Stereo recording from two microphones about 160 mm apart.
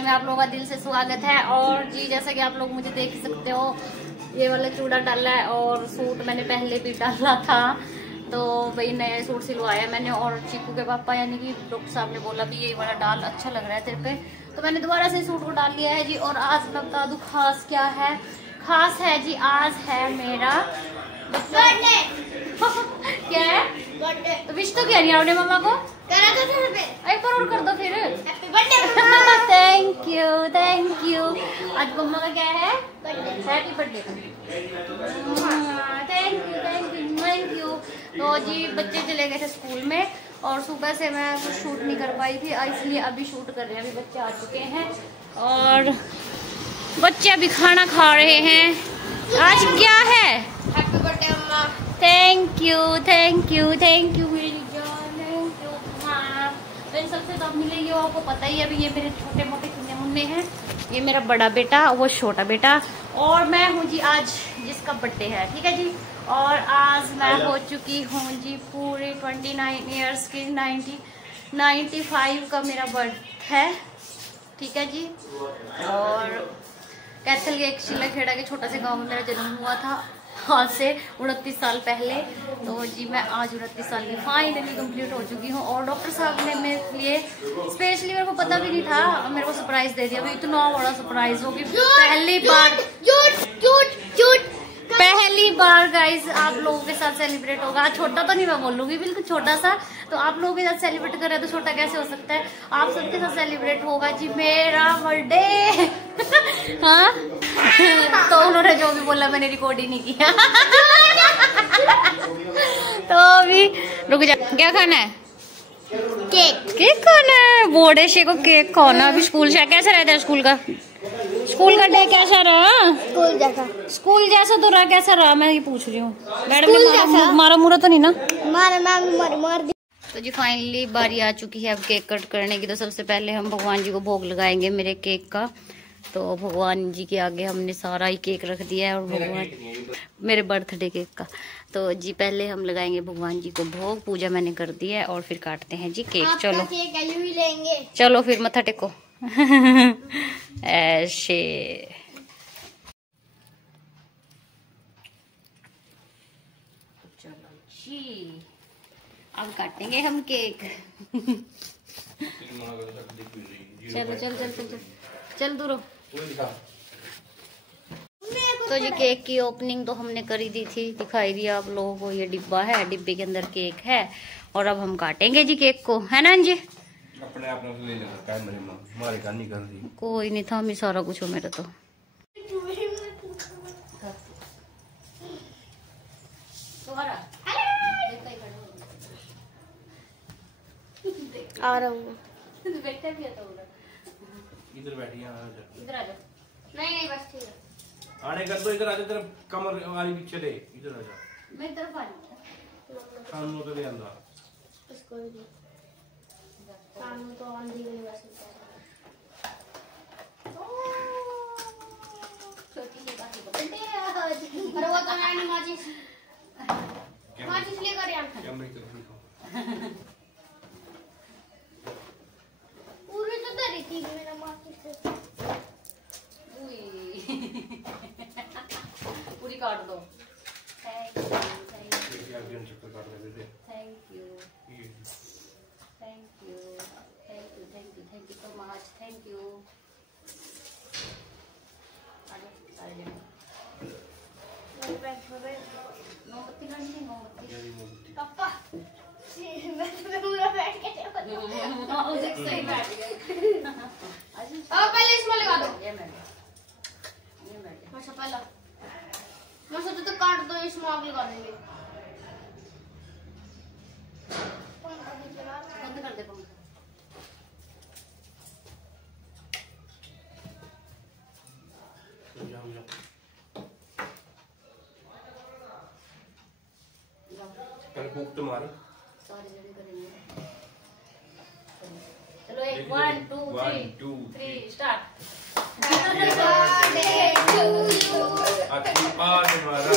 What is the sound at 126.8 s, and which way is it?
A child's voice, 35° right (ahead or behind).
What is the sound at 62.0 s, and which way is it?
A woman's voice, 10° left (ahead or behind).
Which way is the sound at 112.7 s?
25° right (ahead or behind).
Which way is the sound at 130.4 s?
Centre (ahead or behind).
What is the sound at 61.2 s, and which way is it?
A woman's voice, 10° right (ahead or behind).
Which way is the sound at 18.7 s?
5° right (ahead or behind).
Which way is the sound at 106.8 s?
25° right (ahead or behind).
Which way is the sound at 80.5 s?
5° left (ahead or behind).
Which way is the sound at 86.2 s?
5° left (ahead or behind).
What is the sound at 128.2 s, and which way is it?
A child's voice, 5° right (ahead or behind).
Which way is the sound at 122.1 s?
35° right (ahead or behind).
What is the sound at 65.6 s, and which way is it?
A woman's voice, 5° right (ahead or behind).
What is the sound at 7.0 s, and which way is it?
A woman's voice, 10° right (ahead or behind).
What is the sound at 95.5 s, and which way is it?
Speech, 15° right (ahead or behind).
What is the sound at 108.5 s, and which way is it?
A woman's voice, centre (ahead or behind).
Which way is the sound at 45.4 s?
80° right.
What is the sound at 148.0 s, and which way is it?
Speech, centre (ahead or behind).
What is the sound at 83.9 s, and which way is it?
A woman's voice, 5° left (ahead or behind).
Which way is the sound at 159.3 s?
45° left (ahead or behind).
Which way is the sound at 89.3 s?
5° left (ahead or behind).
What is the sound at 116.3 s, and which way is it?
A child's voice, 5° right (ahead or behind).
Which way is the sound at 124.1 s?
50° right (ahead or behind).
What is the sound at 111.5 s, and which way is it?
Chuckle, 10° right (ahead or behind).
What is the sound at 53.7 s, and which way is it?
A woman's voice, 30° right (ahead or behind).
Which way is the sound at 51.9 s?
Centre (ahead or behind).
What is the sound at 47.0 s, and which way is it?
A woman's voice, 5° right (ahead or behind).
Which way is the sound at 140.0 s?
5° left (ahead or behind).